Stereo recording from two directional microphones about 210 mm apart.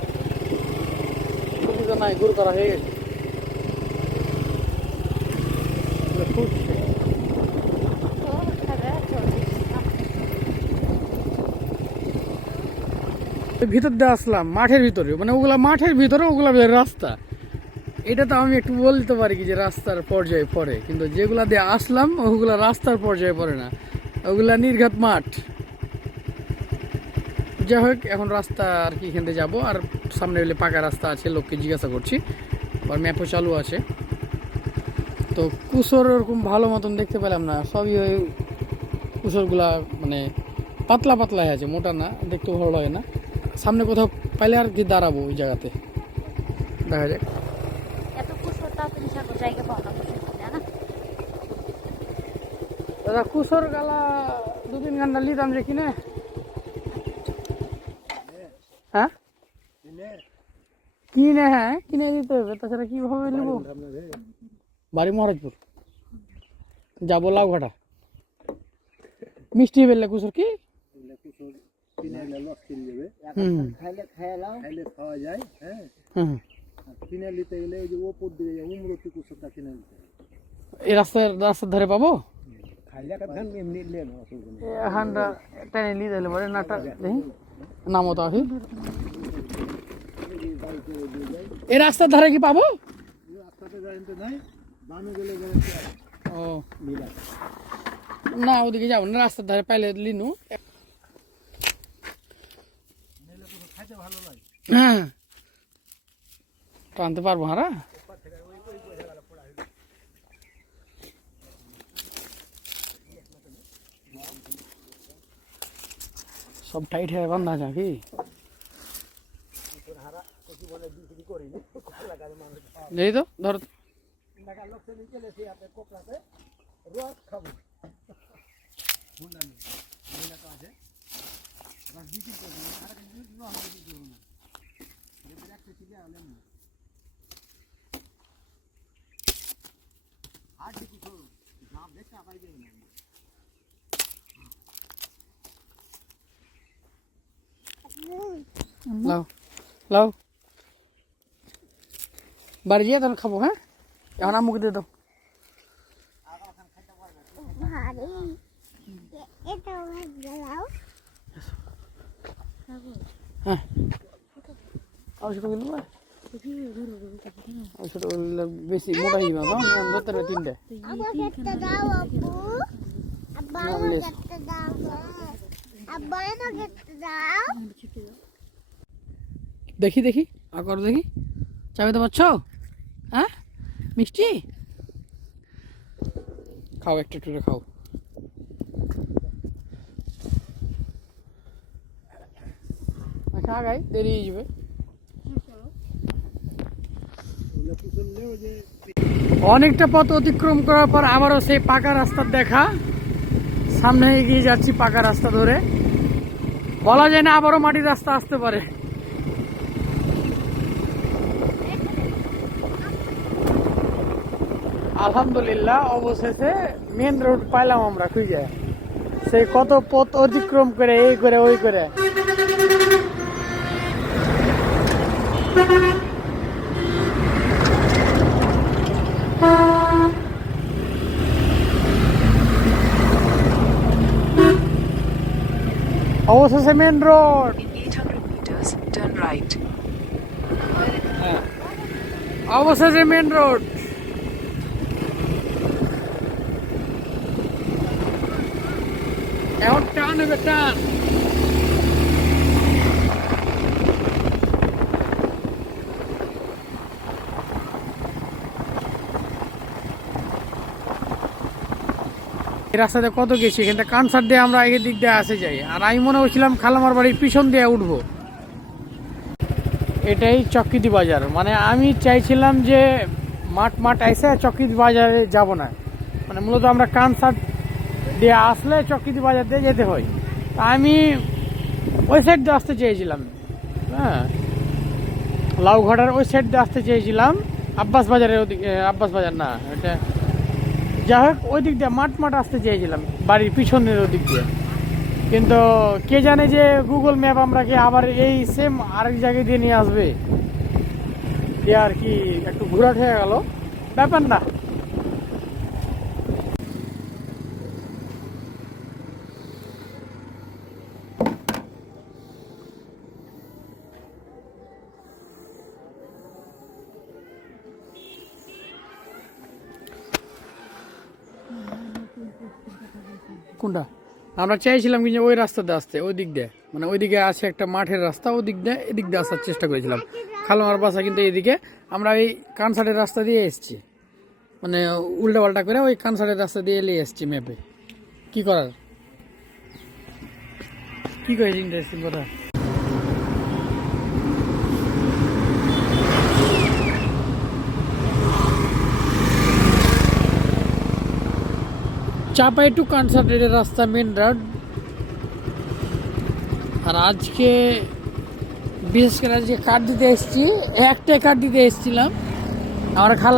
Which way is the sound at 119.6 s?
20° right (ahead or behind).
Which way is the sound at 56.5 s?
35° left (ahead or behind).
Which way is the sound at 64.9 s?
30° right (ahead or behind).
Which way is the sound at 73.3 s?
35° right (ahead or behind).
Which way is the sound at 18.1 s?
15° right (ahead or behind).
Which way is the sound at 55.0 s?
15° left (ahead or behind).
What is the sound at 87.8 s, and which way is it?
Speech, 20° right (ahead or behind).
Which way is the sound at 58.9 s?
15° right (ahead or behind).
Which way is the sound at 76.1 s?
30° right (ahead or behind).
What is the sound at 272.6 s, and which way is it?
Speech, 5° left (ahead or behind).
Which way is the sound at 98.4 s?
40° right (ahead or behind).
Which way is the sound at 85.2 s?
5° left (ahead or behind).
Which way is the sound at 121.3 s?
20° right (ahead or behind).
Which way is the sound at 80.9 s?
30° right (ahead or behind).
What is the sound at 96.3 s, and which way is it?
Speech, 30° right (ahead or behind).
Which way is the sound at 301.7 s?
10° left (ahead or behind).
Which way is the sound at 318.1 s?
10° right (ahead or behind).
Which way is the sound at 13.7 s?
10° right (ahead or behind).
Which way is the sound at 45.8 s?
45° left (ahead or behind).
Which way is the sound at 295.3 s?
5° left (ahead or behind).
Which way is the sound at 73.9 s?
15° right (ahead or behind).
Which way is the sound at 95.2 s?
50° left (ahead or behind).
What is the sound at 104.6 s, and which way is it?
A woman's voice, 45° right (ahead or behind).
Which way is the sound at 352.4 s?
25° right (ahead or behind).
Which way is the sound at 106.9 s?
35° right (ahead or behind).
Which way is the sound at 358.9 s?
30° right (ahead or behind).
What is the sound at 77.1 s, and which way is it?
Speech, 15° right (ahead or behind).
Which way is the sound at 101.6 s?
40° left (ahead or behind).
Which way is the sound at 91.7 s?
35° right (ahead or behind).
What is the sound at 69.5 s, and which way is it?
Speech, 25° right (ahead or behind).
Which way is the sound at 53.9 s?
30° left (ahead or behind).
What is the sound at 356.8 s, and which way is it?
Speech, 25° right (ahead or behind).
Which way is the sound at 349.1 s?
Centre (ahead or behind).